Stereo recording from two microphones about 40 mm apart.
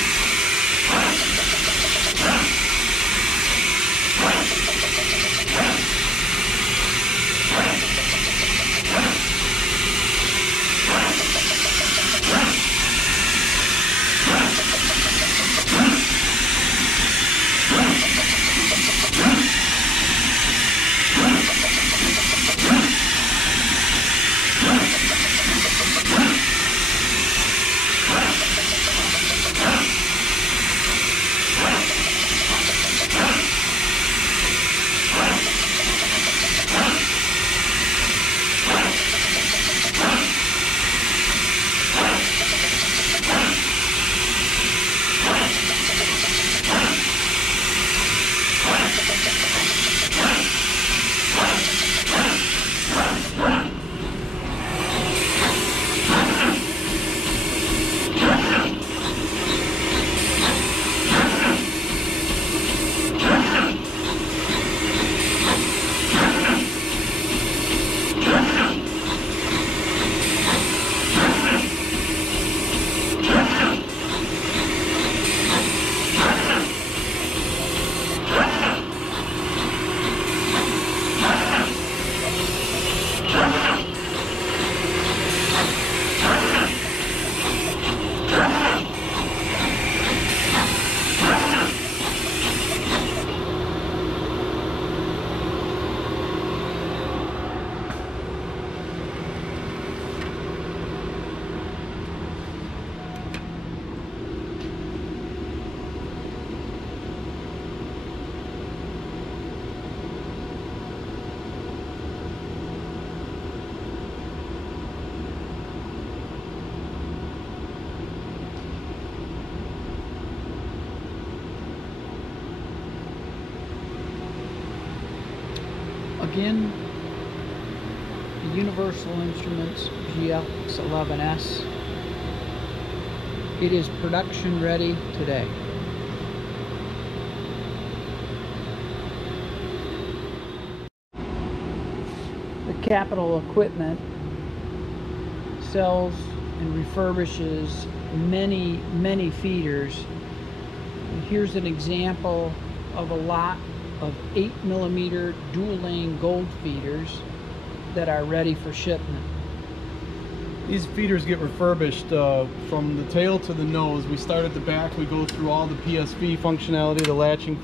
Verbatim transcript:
Again, the Universal Instruments G X eleven S. It is production ready today. The Capital Equipment sells and refurbishes many, many feeders. And here's an example of a lot of eight millimeter dual lane gold feeders that are ready for shipment. These feeders get refurbished uh, from the tail to the nose. We start at the back, we go through all the P S V functionality, the latching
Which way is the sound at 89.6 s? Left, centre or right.
Right.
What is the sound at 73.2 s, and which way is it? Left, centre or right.
Printer, centre.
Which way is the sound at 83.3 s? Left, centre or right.
Centre.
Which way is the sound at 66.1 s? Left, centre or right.
Centre.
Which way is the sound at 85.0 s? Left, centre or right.
Centre.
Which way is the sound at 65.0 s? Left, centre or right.
Right.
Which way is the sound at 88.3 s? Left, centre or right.
Right.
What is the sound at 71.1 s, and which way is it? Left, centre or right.
Hiss, centre.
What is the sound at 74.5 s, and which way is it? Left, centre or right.
Train, right.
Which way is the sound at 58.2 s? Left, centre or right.
Centre.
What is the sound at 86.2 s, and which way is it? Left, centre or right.
Vehicle, centre.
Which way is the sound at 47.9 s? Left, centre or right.
Centre.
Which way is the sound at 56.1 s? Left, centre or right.
Centre.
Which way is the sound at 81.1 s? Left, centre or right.
Centre.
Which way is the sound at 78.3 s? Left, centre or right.
Centre.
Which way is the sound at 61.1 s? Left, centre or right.
Centre.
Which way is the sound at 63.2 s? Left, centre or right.
Right.